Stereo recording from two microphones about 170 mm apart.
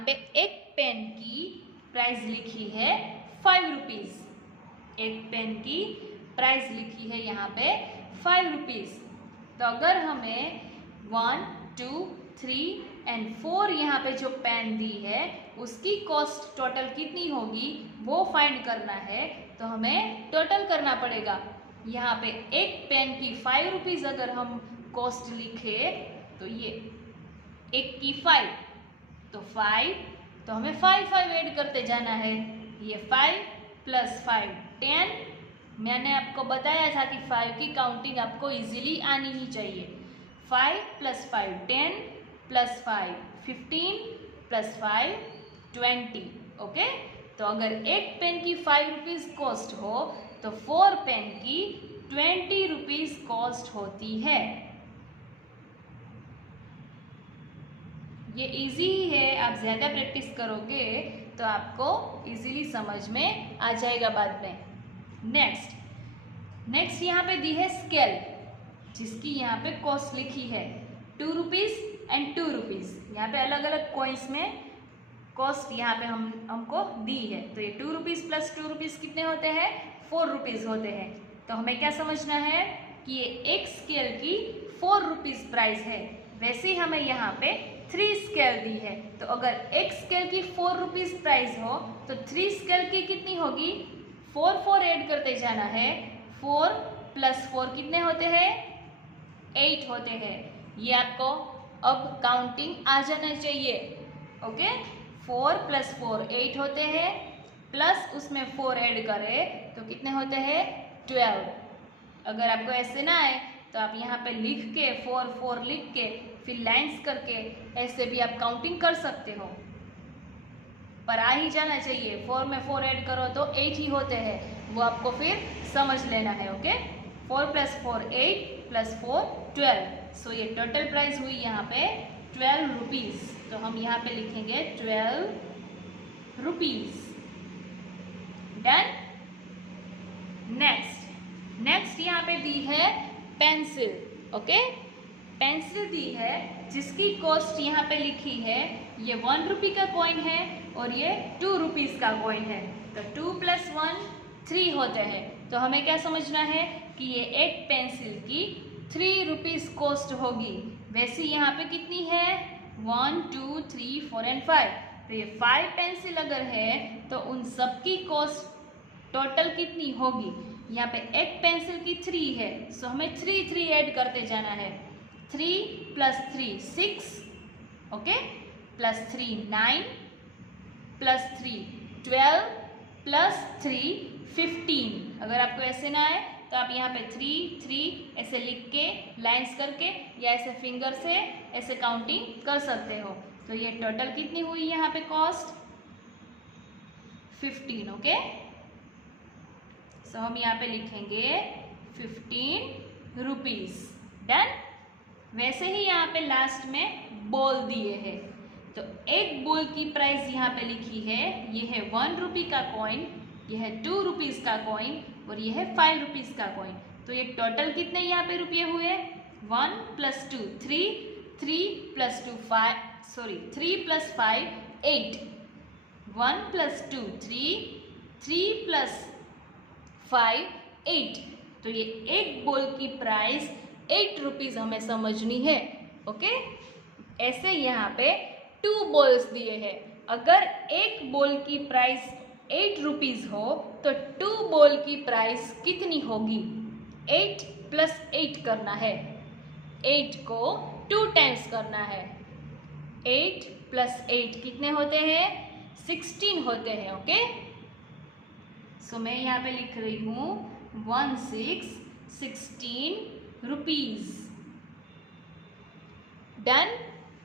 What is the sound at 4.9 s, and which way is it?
A woman's voice, 30° right (ahead or behind).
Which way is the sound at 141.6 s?
10° right (ahead or behind).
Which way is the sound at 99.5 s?
25° right (ahead or behind).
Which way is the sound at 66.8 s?
30° right (ahead or behind).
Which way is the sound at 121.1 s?
20° right (ahead or behind).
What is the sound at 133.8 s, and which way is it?
A woman's voice, 25° right (ahead or behind).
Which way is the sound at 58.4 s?
30° right (ahead or behind).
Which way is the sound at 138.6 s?
25° right (ahead or behind).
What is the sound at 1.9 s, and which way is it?
A woman's voice, 25° right (ahead or behind).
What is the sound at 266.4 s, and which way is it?
A woman's voice, 25° right (ahead or behind).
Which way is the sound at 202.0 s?
25° right (ahead or behind).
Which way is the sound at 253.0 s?
25° right (ahead or behind).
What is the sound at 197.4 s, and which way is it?
A woman's voice, 25° right (ahead or behind).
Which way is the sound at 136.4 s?
20° right (ahead or behind).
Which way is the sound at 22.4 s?
25° right (ahead or behind).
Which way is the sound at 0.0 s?
30° right (ahead or behind).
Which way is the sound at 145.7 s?
20° right (ahead or behind).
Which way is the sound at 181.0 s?
25° right (ahead or behind).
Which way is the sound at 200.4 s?
25° right (ahead or behind).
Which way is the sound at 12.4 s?
25° right (ahead or behind).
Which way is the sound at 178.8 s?
25° right (ahead or behind).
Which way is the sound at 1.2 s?
25° right (ahead or behind).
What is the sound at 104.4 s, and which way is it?
A woman's voice, 20° right (ahead or behind).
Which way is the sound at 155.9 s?
25° right (ahead or behind).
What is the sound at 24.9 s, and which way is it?
A woman's voice, 20° right (ahead or behind).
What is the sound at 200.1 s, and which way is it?
A woman's voice, 25° right (ahead or behind).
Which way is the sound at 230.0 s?
30° right (ahead or behind).